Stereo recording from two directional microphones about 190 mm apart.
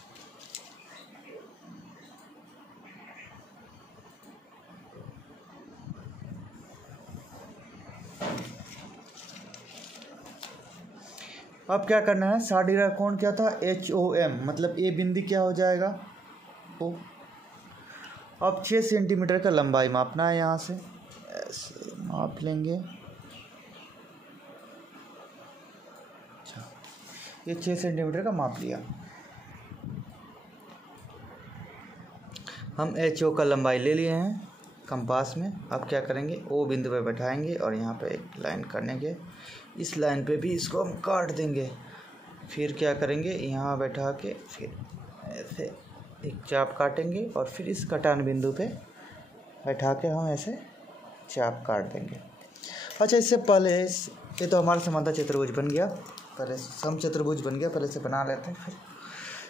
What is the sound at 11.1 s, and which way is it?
Speech, 5° right (ahead or behind).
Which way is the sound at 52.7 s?
25° left (ahead or behind).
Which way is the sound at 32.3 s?
Centre (ahead or behind).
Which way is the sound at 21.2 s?
15° right (ahead or behind).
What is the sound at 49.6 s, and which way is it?
Speech, 10° left (ahead or behind).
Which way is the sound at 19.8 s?
20° right (ahead or behind).